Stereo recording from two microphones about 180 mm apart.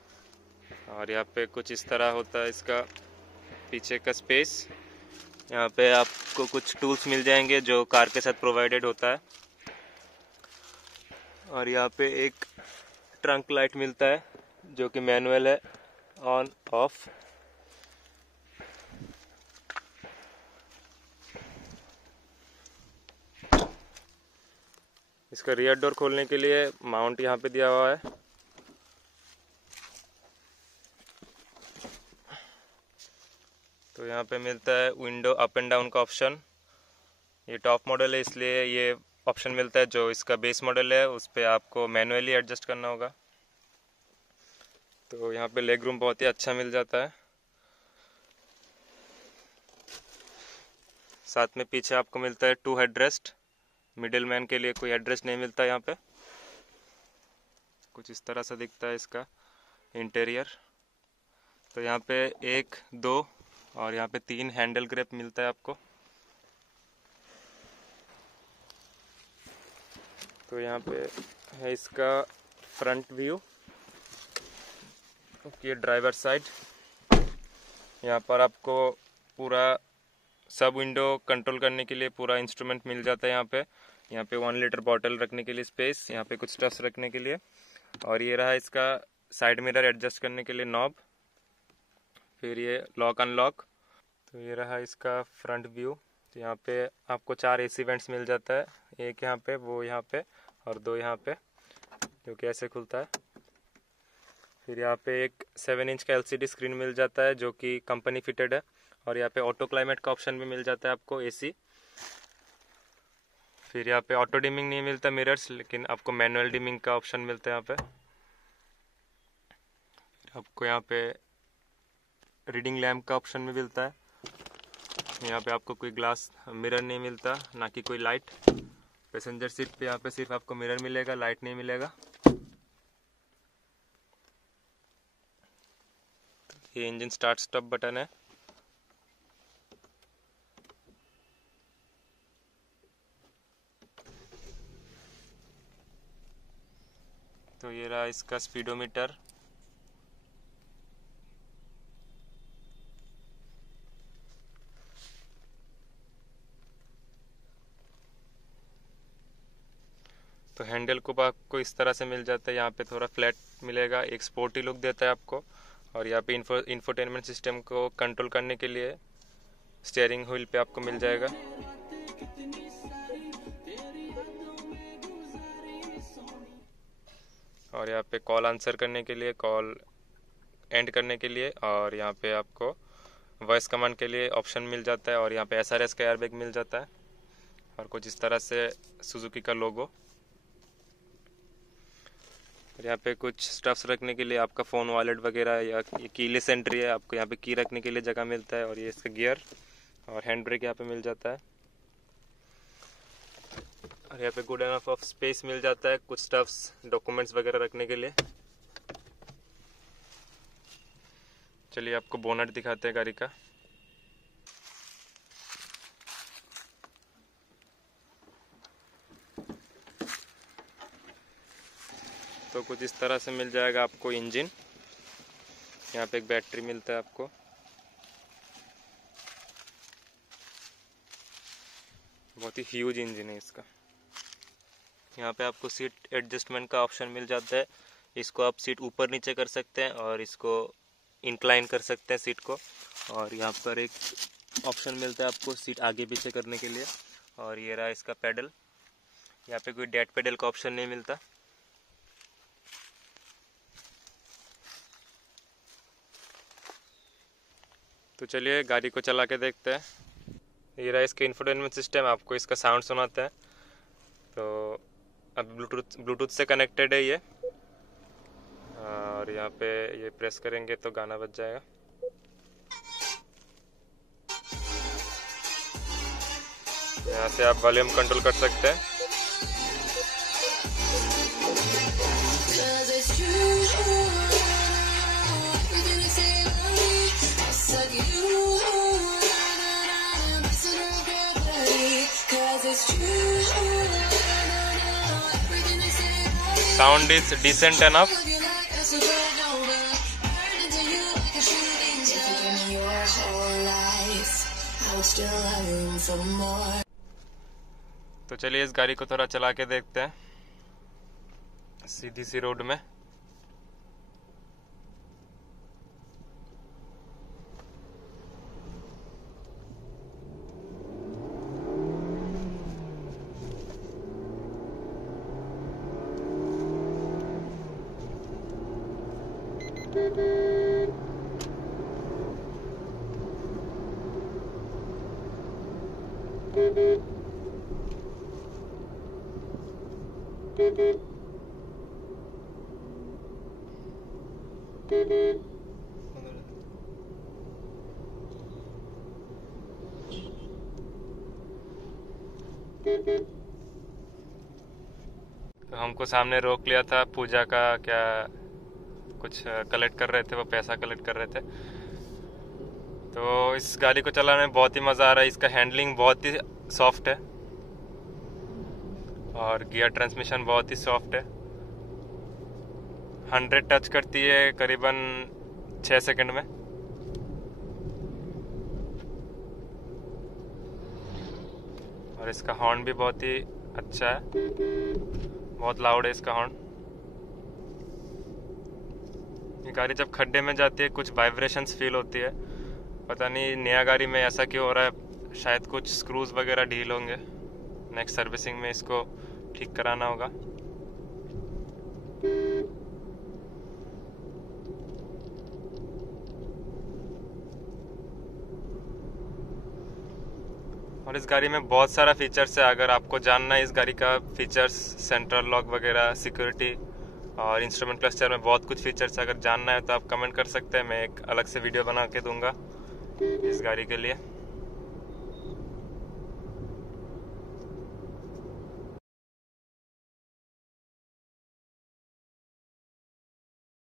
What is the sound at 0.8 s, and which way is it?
Speech, centre (ahead or behind).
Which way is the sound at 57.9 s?
Centre (ahead or behind).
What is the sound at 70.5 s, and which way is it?
Speech, 10° right (ahead or behind).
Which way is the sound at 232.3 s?
5° left (ahead or behind).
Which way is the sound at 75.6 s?
10° right (ahead or behind).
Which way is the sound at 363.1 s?
10° left (ahead or behind).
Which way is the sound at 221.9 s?
65° right (ahead or behind).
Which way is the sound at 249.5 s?
5° left (ahead or behind).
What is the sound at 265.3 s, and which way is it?
Speech, centre (ahead or behind).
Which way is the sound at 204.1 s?
10° right (ahead or behind).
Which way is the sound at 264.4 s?
5° right (ahead or behind).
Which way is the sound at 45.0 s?
Centre (ahead or behind).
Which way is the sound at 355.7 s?
Centre (ahead or behind).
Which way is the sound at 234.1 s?
Centre (ahead or behind).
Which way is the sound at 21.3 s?
55° left (ahead or behind).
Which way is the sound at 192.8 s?
Centre (ahead or behind).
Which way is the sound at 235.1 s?
5° right (ahead or behind).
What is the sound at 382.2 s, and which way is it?
Speech, 10° left (ahead or behind).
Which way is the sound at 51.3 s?
15° left (ahead or behind).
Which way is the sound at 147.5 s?
Centre (ahead or behind).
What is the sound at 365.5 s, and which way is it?
Speech, 5° left (ahead or behind).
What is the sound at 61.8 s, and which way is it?
Speech, 5° left (ahead or behind).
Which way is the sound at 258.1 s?
Centre (ahead or behind).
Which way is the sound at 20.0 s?
60° left (ahead or behind).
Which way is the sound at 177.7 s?
Centre (ahead or behind).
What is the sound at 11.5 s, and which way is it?
Speech, 20° left (ahead or behind).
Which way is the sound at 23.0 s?
45° left (ahead or behind).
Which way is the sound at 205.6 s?
10° right (ahead or behind).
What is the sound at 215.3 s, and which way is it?
Crumpling, centre (ahead or behind).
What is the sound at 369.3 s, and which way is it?
Speech, 10° left (ahead or behind).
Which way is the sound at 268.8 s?
10° right (ahead or behind).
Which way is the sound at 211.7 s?
Centre (ahead or behind).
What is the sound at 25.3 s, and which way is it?
Speech, 10° right (ahead or behind).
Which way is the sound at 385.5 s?
5° left (ahead or behind).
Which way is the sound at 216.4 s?
10° left (ahead or behind).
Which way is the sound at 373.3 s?
10° left (ahead or behind).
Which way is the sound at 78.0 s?
15° right (ahead or behind).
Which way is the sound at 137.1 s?
5° left (ahead or behind).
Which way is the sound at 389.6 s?
5° left (ahead or behind).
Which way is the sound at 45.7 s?
5° left (ahead or behind).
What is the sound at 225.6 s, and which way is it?
Speech, centre (ahead or behind).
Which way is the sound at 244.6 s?
25° left (ahead or behind).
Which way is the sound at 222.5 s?
10° right (ahead or behind).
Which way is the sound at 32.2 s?
10° right (ahead or behind).